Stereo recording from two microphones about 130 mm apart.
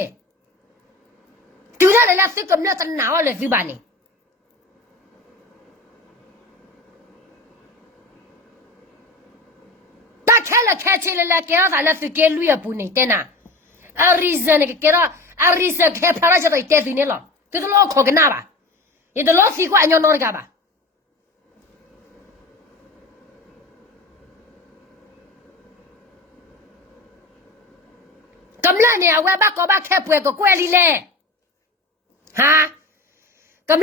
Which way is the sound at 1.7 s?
15° right (ahead or behind).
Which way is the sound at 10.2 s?
20° right (ahead or behind).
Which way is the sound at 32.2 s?
20° right (ahead or behind).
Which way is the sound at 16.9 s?
15° right (ahead or behind).